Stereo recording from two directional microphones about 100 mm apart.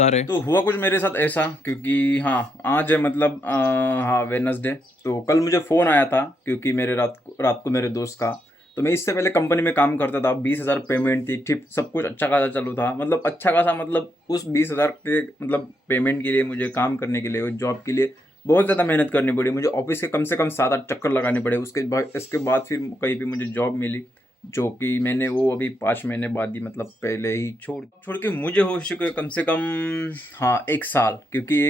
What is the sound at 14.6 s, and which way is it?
Speech, 25° left (ahead or behind).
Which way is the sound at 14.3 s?
40° left (ahead or behind).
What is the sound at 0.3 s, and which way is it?
Speech, 25° left (ahead or behind).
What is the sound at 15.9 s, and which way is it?
Speech, 20° left (ahead or behind).